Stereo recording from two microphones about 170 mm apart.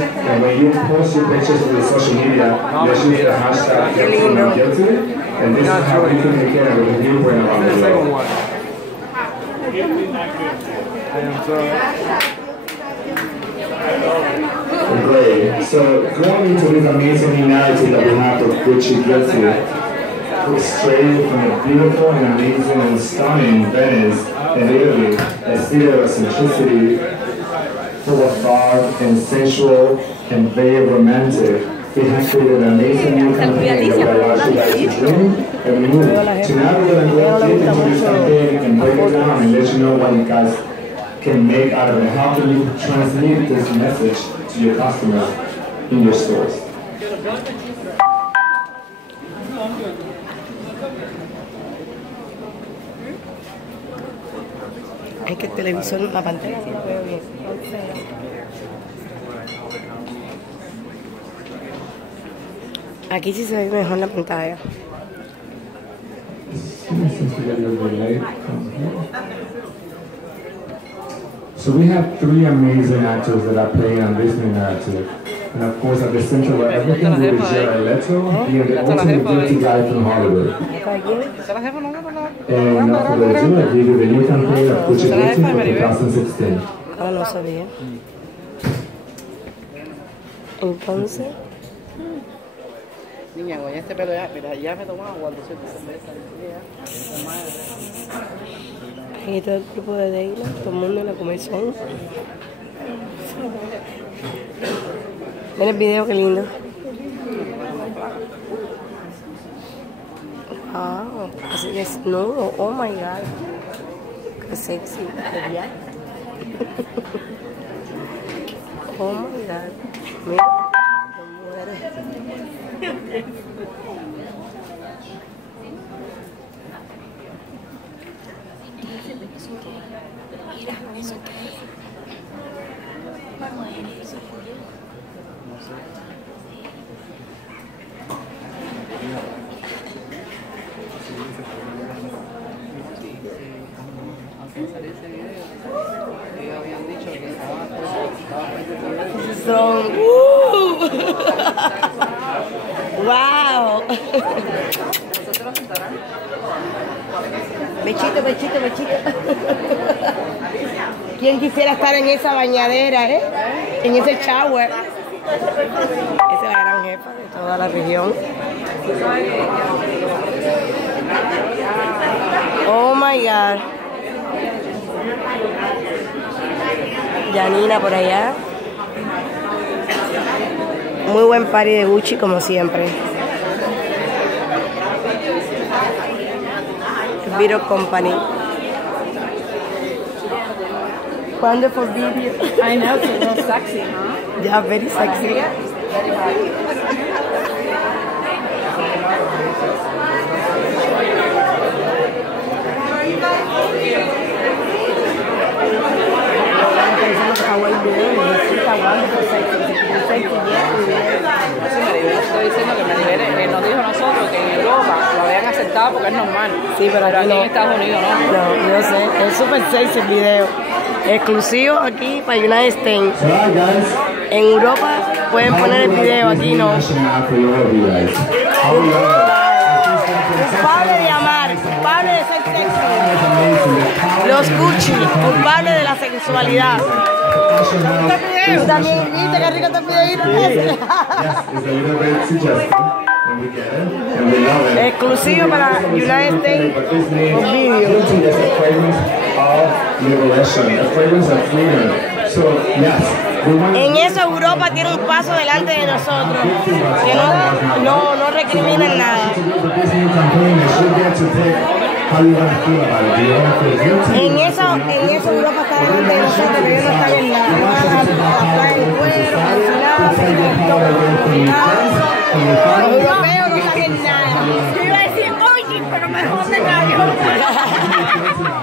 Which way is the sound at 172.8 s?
25° left (ahead or behind).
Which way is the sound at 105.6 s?
25° left (ahead or behind).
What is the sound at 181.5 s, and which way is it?
Speech, 10° left (ahead or behind).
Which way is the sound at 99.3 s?
40° left (ahead or behind).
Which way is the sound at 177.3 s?
5° left (ahead or behind).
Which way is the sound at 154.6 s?
35° left (ahead or behind).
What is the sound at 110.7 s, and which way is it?
Speech, 15° left (ahead or behind).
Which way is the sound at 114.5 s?
15° left (ahead or behind).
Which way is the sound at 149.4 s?
30° left (ahead or behind).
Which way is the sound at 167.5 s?
25° left (ahead or behind).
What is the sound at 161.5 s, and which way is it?
A woman's voice, 30° left (ahead or behind).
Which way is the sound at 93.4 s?
5° right (ahead or behind).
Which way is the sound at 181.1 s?
Centre (ahead or behind).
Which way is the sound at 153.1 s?
35° left (ahead or behind).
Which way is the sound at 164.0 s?
40° left (ahead or behind).